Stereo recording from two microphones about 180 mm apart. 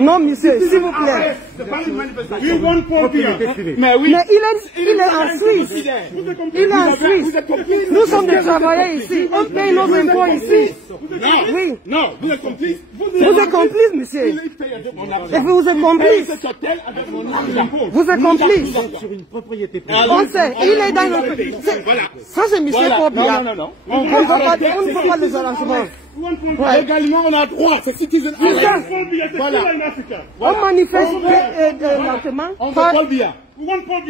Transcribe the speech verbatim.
Non, monsieur, s'il vous plaît. Ils vont confier. Mais oui. Mais il est, il est en Suisse. Il est en Suisse. Nous sommes des travailleurs ici. On paye nos impôts ici. Non. Oui. Non, vous êtes complice. Vous êtes complice, monsieur. Et vous êtes complice. Vous êtes complice. On sait, il est dans notre... Ça, c'est monsieur Popia. Non, non, non. On ne peut pas les arrangements. Également, on a droit, c'est citizen arrest. Voilà. On manifeste lentement.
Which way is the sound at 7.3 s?
50° left (ahead or behind).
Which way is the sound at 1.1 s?
15° left (ahead or behind).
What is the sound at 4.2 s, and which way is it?
A man's voice, 10° right (ahead or behind).